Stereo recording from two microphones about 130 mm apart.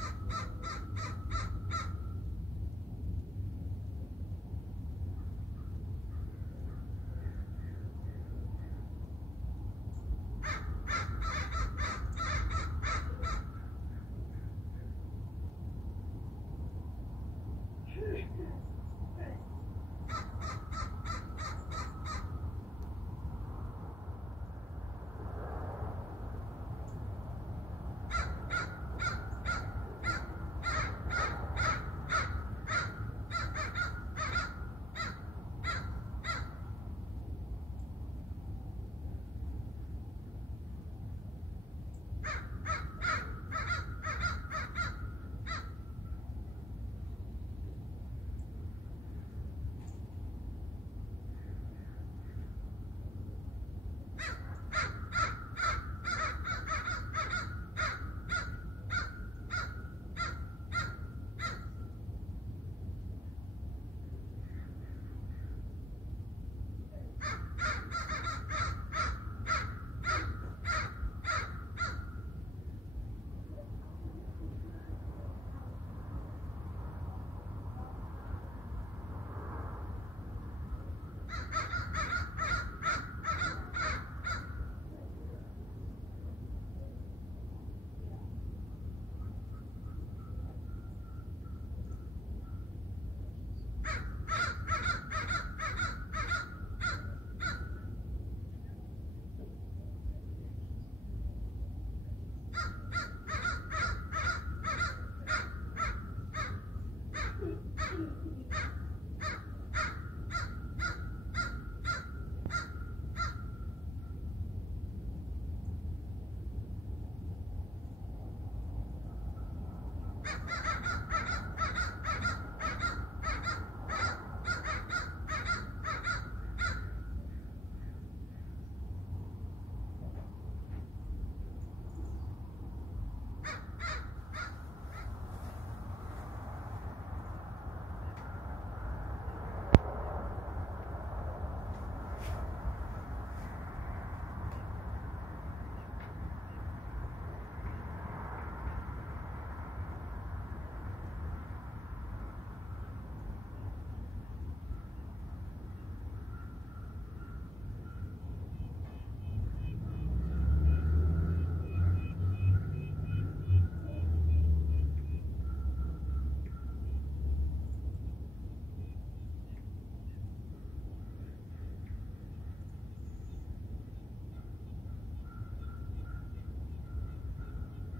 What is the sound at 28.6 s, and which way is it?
Crow, 75° right (ahead or behind).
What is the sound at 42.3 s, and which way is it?
Crow, 90° right.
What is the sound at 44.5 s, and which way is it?
Crow, 70° right (ahead or behind).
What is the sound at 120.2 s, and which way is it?
Crow, 80° right.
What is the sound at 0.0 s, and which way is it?
Crow, 65° right (ahead or behind).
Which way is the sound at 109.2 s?
90° right.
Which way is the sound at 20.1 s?
65° right (ahead or behind).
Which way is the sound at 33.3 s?
90° right.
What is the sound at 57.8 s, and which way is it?
Crow, 75° right (ahead or behind).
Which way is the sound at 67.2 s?
75° right (ahead or behind).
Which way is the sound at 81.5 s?
90° right.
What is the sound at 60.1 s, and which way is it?
Crow, 75° right (ahead or behind).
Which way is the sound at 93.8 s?
90° right.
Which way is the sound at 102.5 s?
70° right (ahead or behind).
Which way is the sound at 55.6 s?
90° right.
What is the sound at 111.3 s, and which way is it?
Crow, 75° right (ahead or behind).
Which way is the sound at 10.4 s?
80° right.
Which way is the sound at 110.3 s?
75° right (ahead or behind).